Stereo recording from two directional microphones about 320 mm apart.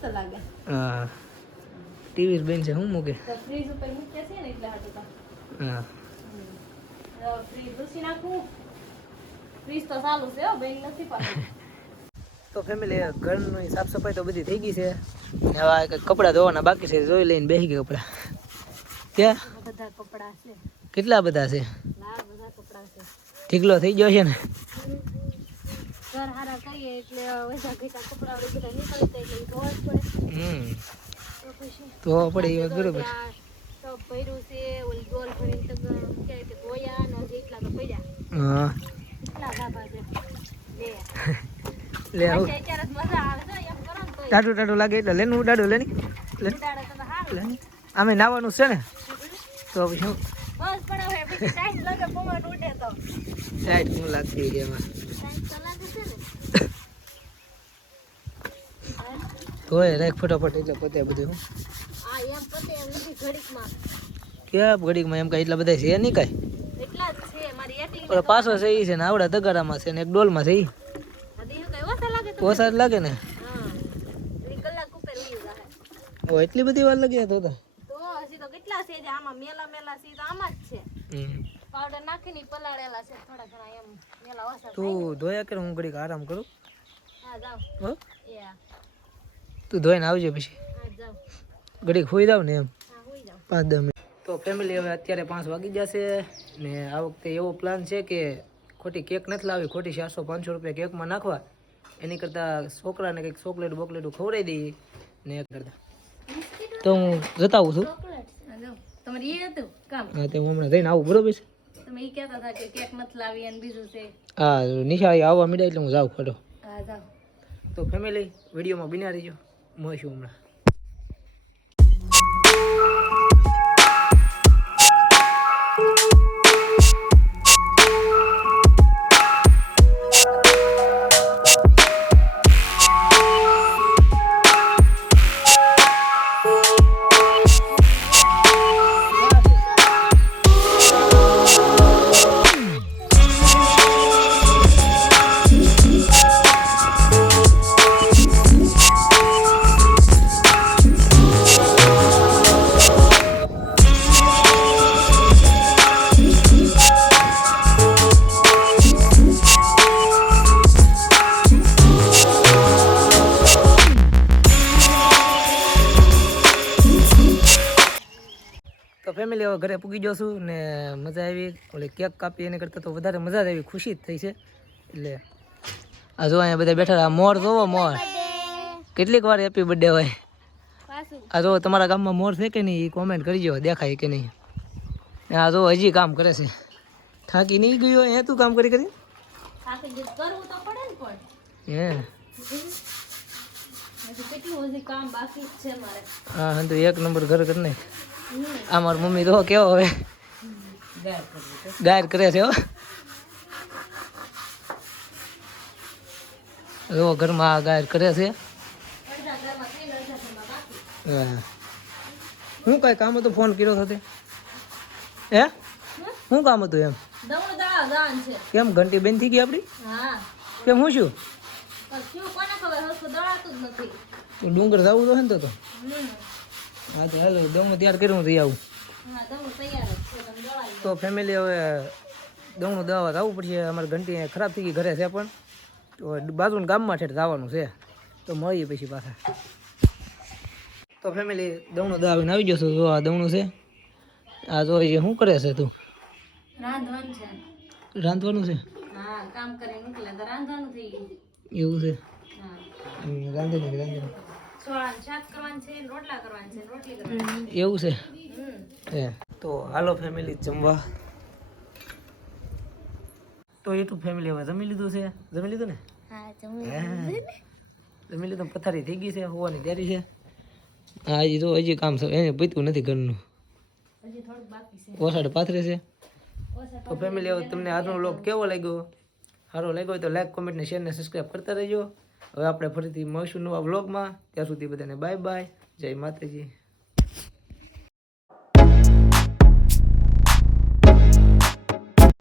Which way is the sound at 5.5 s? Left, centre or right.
Centre.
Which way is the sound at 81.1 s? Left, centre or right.
Centre.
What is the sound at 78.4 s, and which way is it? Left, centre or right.
Speech, centre.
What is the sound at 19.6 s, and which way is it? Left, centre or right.
Speech, centre.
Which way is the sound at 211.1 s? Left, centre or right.
Left.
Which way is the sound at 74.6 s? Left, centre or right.
Centre.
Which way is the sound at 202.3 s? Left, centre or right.
Centre.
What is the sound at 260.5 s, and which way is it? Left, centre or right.
Speech, left.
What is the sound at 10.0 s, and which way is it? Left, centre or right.
Speech, centre.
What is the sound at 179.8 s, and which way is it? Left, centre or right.
Speech, centre.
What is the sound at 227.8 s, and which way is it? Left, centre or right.
Speech, centre.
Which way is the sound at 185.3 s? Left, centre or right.
Centre.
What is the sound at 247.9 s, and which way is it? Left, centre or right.
A woman's voice, centre.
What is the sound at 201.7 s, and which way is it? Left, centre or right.
Speech, centre.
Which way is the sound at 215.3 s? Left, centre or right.
Centre.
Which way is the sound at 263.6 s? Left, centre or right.
Centre.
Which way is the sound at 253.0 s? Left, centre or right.
Centre.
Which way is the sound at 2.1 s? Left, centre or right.
Centre.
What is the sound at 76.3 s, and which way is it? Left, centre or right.
Speech, centre.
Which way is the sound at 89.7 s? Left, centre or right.
Centre.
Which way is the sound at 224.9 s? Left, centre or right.
Centre.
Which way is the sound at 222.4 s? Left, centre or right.
Centre.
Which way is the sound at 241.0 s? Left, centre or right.
Centre.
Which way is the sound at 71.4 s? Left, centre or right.
Centre.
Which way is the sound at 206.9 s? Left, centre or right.
Centre.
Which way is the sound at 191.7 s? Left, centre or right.
Centre.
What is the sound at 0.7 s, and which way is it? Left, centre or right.
Speech, centre.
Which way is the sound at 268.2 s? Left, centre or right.
Centre.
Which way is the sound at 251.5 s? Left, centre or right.
Centre.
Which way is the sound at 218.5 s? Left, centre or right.
Centre.